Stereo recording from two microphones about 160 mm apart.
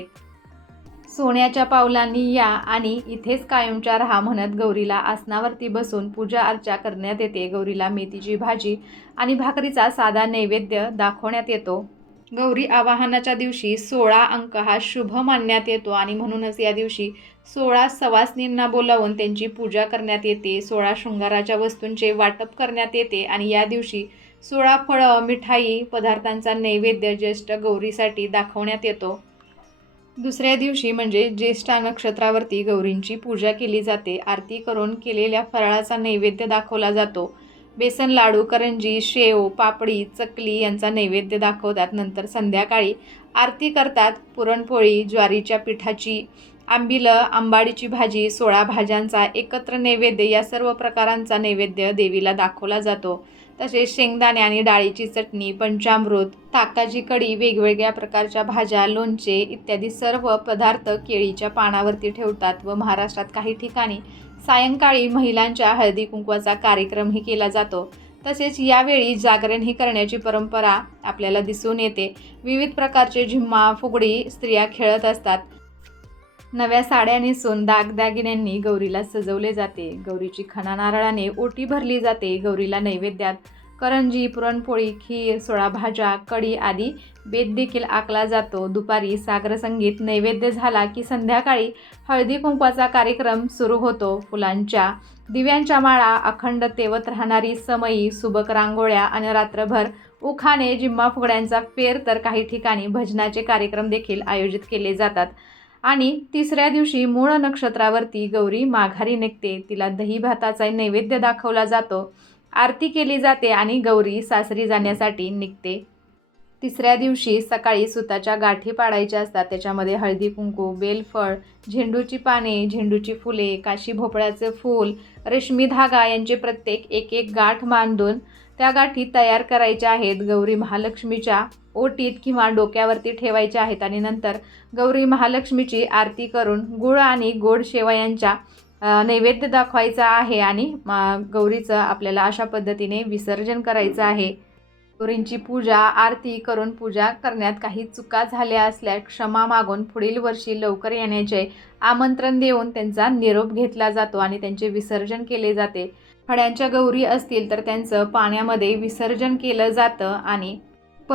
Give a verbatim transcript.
सोन्याच्या पावलांनी या आणि इथेच कायमच्या राहा म्हणत गौरीला आसनावरती बसून पूजा अर्चा करण्यात येते. गौरीला मेथीची भाजी आणि भाकरीचा साधा नैवेद्य दाखवण्यात येतो. गौरी आवाहनाच्या दिवशी सोळा अंक हा शुभ मानण्यात येतो आणि म्हणूनच या दिवशी सोळा सवासनींना बोलावून त्यांची पूजा करण्यात येते. सोळा शृंगाराच्या वस्तूंचे वाटप करण्यात येते आणि या दिवशी सोळा फळं, मिठाई, पदार्थांचा नैवेद्य ज्येष्ठ गौरीसाठी दाखवण्यात येतो. दुसऱ्या दिवशी म्हणजे ज्येष्ठा नक्षत्रावरती गौरींची पूजा केली जाते. आरती करून केलेल्या फराळाचा नैवेद्य दाखवला जातो. बेसन लाडू, करंजी, शेव, पापडी, चकली यांचा नैवेद्य दाखवतात. नंतर संध्याकाळी आरती करतात. पुरणपोळी, ज्वारीच्या पिठाची आंबिलं, आंबाडीची भाजी, सोळा भाज्यांचा एकत्र नैवेद्य या सर्व प्रकारांचा नैवेद्य देवीला दाखवला जातो. तसेच शेंगदाणे आणि डाळीची चटणी, पंचामृत, ताकाची कढी, वेगवेगळ्या प्रकारच्या भाज्या, लोणचे इत्यादी सर्व पदार्थ केळीच्या पानावरती ठेवतात. व महाराष्ट्रात काही ठिकाणी सायंकाळी महिलांच्या हळदी कुंकवाचा कार्यक्रमही केला जातो. तसेच यावेळी जागरणही करण्याची परंपरा आपल्याला दिसून येते. विविध प्रकारचे झिम्मा, फुगडी स्त्रिया खेळत असतात. नव्या साड्या नेसून दागदागिन्यांनी गौरीला सजवले जाते. गौरीची खणा नारळाने ओटी भरली जाते. गौरीला नैवेद्यात करंजी, पुरणपोळी, खीर, सोळा भाज्या, कढी आदी बेत देखील आखला जातो. दुपारी सागर संगीत नैवेद्य झाला की संध्याकाळी हळदी कुंकवाचा कार्यक्रम सुरू होतो. फुलांच्या दिव्यांच्या माळा, अखंड तेवत राहणारी समई, सुबक रांगोळ्या आणि रात्रभर उखाणे, जिम्मा फुगड्यांचा फेर, तर काही ठिकाणी भजनाचे कार्यक्रम देखील आयोजित केले जातात. आणि तिसऱ्या दिवशी मूळ नक्षत्रावरती गौरी माघारी निघते. तिला दही भाताचा नैवेद्य दाखवला जातो. आरती केली जाते आणि गौरी सासरी जाण्यासाठी निघते. तिसऱ्या दिवशी सकाळी सुताच्या गाठी पाडायच्या असतात. त्याच्यामध्ये हळदी कुंकू, बेलफळ, झेंडूची पाने, झेंडूची फुले, काशी भोपळ्याचे फूल, रेशमी धागा यांचे प्रत्येक एक एक गाठ बांधून त्या गाठी तयार करायच्या आहेत. गौरी महालक्ष्मीच्या ओटीत किंवा डोक्यावरती ठेवायच्या आहेत आणि नंतर गौरी महालक्ष्मीची आरती करून गुळ आणि गोड शेवयांच्या नैवेद्य दाखवायचा आहे आणि गौरीचं आपल्याला अशा पद्धतीने विसर्जन करायचं आहे. गौरींची पूजा आरती करून पूजा करण्यात काही चुका झाल्या असल्यास क्षमा मागून पुढील वर्षी लवकर येण्याचे आमंत्रण देऊन त्यांचा निरोप घेतला जातो आणि त्यांचे विसर्जन केले जाते. खड्यांच्या गौरी असतील तर त्यांचं पाण्यामध्ये विसर्जन केलं जातं आणि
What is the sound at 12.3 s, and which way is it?
A woman's voice, 55° right (ahead or behind).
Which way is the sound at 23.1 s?
50° right (ahead or behind).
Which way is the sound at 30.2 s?
40° right (ahead or behind).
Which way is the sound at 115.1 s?
35° right (ahead or behind).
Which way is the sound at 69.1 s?
30° right (ahead or behind).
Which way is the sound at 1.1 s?
35° right (ahead or behind).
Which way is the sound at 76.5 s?
35° right (ahead or behind).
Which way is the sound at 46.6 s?
35° right (ahead or behind).